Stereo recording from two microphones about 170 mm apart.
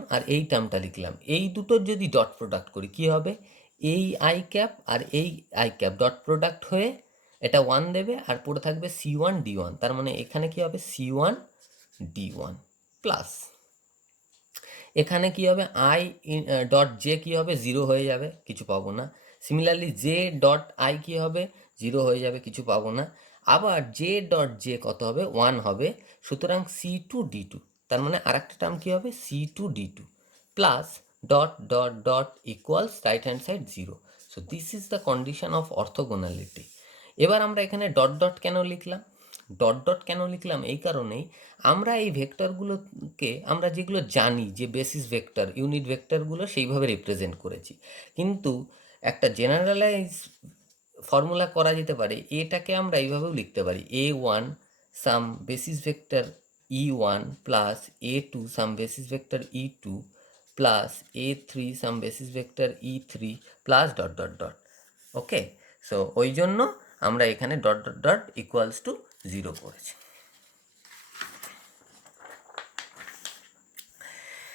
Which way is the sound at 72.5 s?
40° right (ahead or behind).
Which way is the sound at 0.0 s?
50° right (ahead or behind).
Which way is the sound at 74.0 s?
45° right (ahead or behind).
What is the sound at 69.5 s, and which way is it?
Speech, 25° right (ahead or behind).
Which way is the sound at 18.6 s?
45° right (ahead or behind).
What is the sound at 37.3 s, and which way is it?
Speech, 40° right (ahead or behind).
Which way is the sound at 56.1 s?
45° right (ahead or behind).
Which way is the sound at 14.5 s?
50° right (ahead or behind).